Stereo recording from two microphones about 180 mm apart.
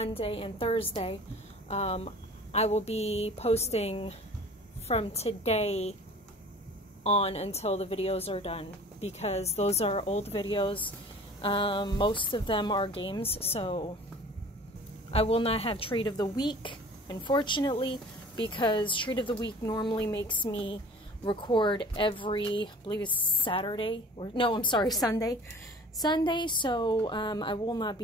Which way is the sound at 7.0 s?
35° left (ahead or behind).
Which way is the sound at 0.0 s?
30° left (ahead or behind).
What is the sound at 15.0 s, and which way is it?
A woman's voice, 35° left (ahead or behind).